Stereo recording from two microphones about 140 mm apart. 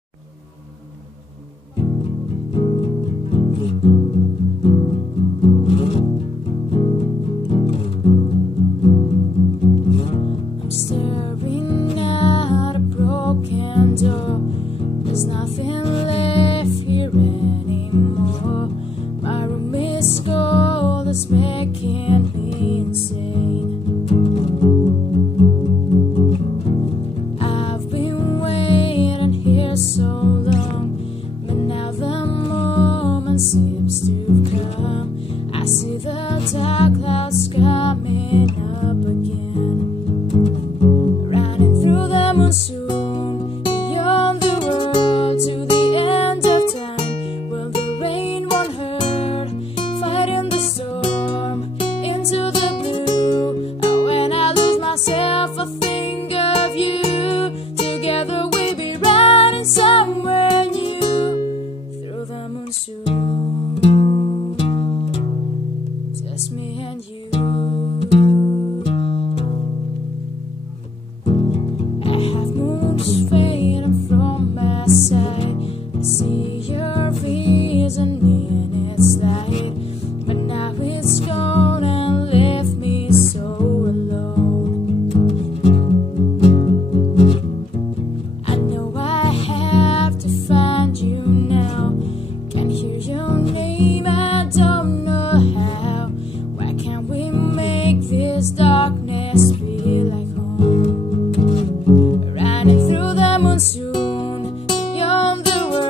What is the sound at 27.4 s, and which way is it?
Music, 40° left (ahead or behind).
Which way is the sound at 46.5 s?
35° left (ahead or behind).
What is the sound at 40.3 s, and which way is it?
Music, 45° left (ahead or behind).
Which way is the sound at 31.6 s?
40° left (ahead or behind).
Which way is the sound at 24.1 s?
45° left (ahead or behind).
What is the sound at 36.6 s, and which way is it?
Music, 45° left (ahead or behind).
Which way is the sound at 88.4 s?
45° left (ahead or behind).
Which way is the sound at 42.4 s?
40° left (ahead or behind).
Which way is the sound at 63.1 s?
40° left (ahead or behind).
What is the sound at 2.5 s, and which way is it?
Music, 40° left (ahead or behind).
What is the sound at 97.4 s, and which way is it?
Music, 45° left (ahead or behind).